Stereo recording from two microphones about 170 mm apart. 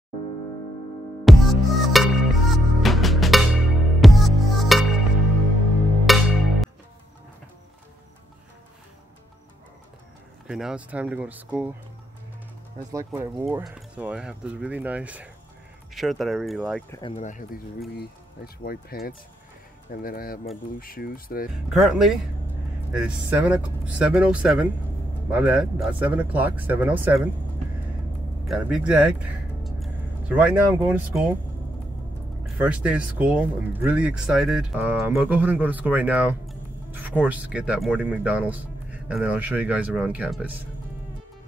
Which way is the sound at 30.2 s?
10° right (ahead or behind).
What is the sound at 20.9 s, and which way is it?
Speech, 60° left (ahead or behind).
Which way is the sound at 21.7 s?
Centre (ahead or behind).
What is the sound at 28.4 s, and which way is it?
Speech, 5° right (ahead or behind).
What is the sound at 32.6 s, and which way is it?
Speech, 10° right (ahead or behind).